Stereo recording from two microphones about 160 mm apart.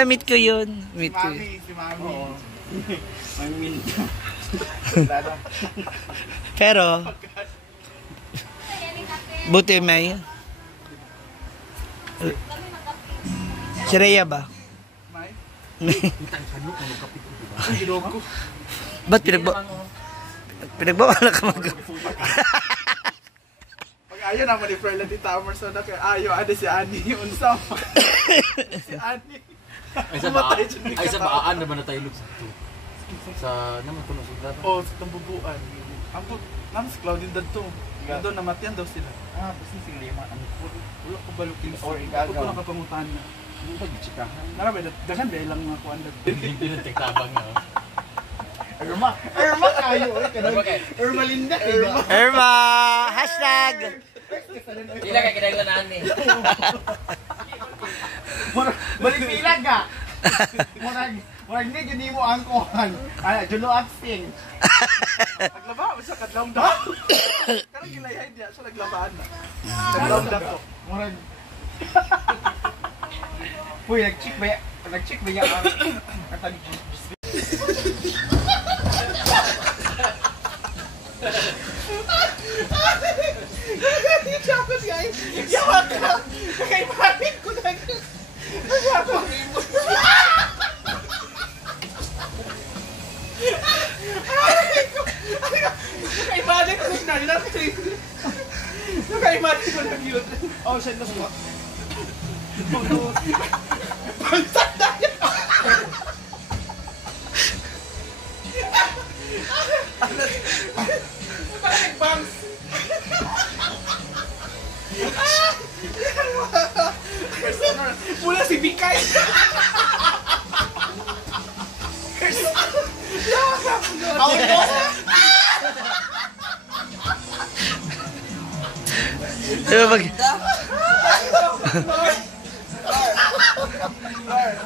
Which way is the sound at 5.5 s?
50° left (ahead or behind).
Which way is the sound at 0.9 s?
20° left (ahead or behind).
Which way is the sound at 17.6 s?
35° left (ahead or behind).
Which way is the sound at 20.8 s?
20° left (ahead or behind).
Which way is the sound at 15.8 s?
45° left (ahead or behind).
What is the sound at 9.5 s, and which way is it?
Speech, 55° left (ahead or behind).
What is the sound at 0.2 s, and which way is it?
Speech, 40° left (ahead or behind).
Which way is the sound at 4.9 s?
60° left (ahead or behind).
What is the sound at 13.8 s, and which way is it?
Speech, 45° left (ahead or behind).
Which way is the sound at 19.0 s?
30° left (ahead or behind).